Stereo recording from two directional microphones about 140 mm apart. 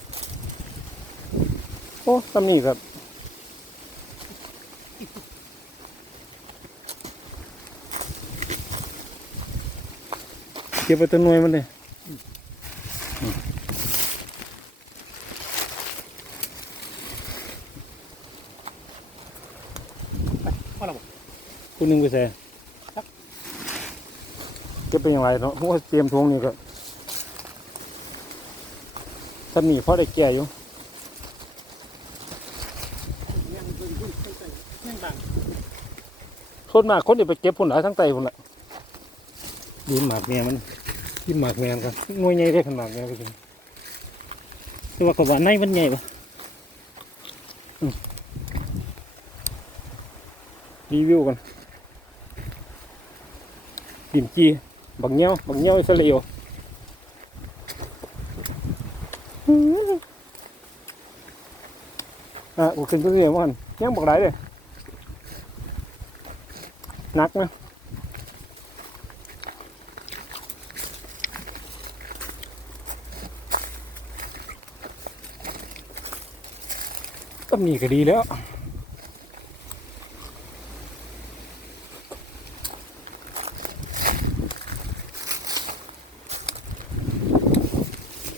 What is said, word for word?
โอ้ตำนี้แบบเก็บไปตัวหน่วยมันเลยตัวหนึ่งไปใส่เก็บไปอย่างไรเนาะเพราะว่าเตรียมทวงนี่ก็ตำนี้พอได้แก่อยู่คนมากคนเดี๋ยวไปเก็บผลหลายทั้งไตผลละดูหมากแมวมันกินหมากแมวกันงวยใหญ่ได้ขนาดแมวไปกินแต่ว่ากระบะในมันใหญ่ปะรีวิวกันดินจีบังเงี้ยวบังเงี้ยวอิสราเอลอ่ะโอ้ขึ้นไปเรื่อยๆมันยังบอกได้เลยนักไหมต้นนี้ก็ดีแล้ว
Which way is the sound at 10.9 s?
20° left (ahead or behind).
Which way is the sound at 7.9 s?
55° right (ahead or behind).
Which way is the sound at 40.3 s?
90° left.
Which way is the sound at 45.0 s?
90° left.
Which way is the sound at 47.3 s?
40° left (ahead or behind).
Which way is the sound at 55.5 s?
30° left (ahead or behind).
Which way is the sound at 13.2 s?
15° left (ahead or behind).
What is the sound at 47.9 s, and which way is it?
Wild animals, 50° right (ahead or behind).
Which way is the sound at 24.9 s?
30° left (ahead or behind).